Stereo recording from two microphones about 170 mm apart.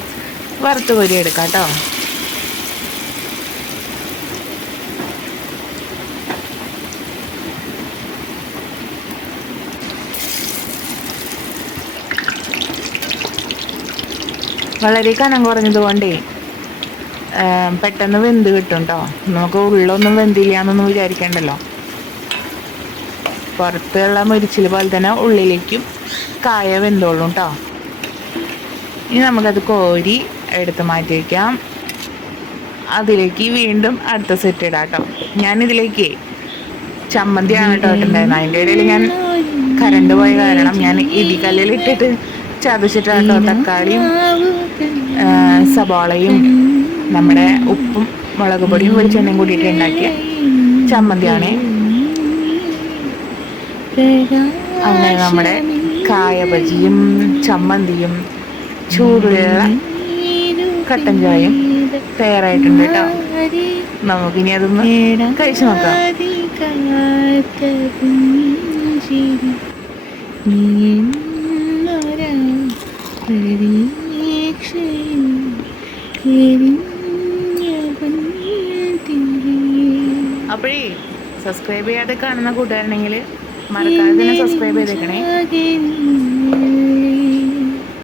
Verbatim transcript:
വറുത്ത് കോരിയെടുക്കാം കേട്ടോ. വളരെ കനം കുറഞ്ഞതുകൊണ്ടേ പെട്ടെന്ന് വെന്ത് കിട്ടും കേട്ടോ. നമുക്ക് ഉള്ളൊന്നും വെന്തില്ല എന്നൊന്നും വിചാരിക്കണ്ടല്ലോ. പുറത്തുള്ള മുരിച്ചിൽ പോലെ തന്നെ ഉള്ളിലേക്കും കായ വെന്തോളും കേട്ടോ. ഇനി നമുക്കത് കോരി എടുത്ത് മാറ്റി വയ്ക്കാം. അതിലേക്ക് വീണ്ടും അടുത്ത സെറ്റ് ഇടാം കേട്ടോ. ഞാനിതിലേക്ക് ചമ്മന്തിയാണ് കേട്ടോ ഇട്ടുണ്ടായിരുന്നത്. അതിൻ്റെ ഇടയിൽ ഞാൻ കറണ്ട് പോയ കാരണം ഞാൻ ഇടിക്കല്ലിൽ ഇട്ടിട്ട് ചതച്ചിട്ടാട്ടോ തക്കാളിയും സവാളയും നമ്മുടെ ഉപ്പും മുളക് പൊടിയും വെളിച്ചെണ്ണയും കൂടിയിട്ട് ഉണ്ടാക്കിയ ചമ്മന്തിയാണ്. അങ്ങനെ നമ്മുടെ കായ ബജിയും ചമ്മന്തിയും ചൂടുള്ള കട്ടൻ ചായയും തയ്യാറായിട്ടുണ്ട് കേട്ടോ. നമുക്കിനി അതൊന്ന് കഴിച്ചു നോക്കാം. അപ്പോഴേ സബ്സ്ക്രൈബ് ചെയ്യാതെ കാണുന്ന കൂട്ടുകാരുണ്ടെങ്കിൽ മറക്കാതെ തന്നെ സബ്സ്ക്രൈബ് ചെയ്തേക്കണേ.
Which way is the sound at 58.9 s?
20° left (ahead or behind).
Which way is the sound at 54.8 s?
20° left (ahead or behind).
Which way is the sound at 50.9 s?
20° left (ahead or behind).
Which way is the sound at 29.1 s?
15° left (ahead or behind).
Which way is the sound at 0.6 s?
20° left (ahead or behind).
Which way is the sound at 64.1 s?
15° left (ahead or behind).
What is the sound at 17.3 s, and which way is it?
Stir, 20° left (ahead or behind).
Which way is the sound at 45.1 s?
15° left (ahead or behind).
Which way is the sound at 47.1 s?
10° left (ahead or behind).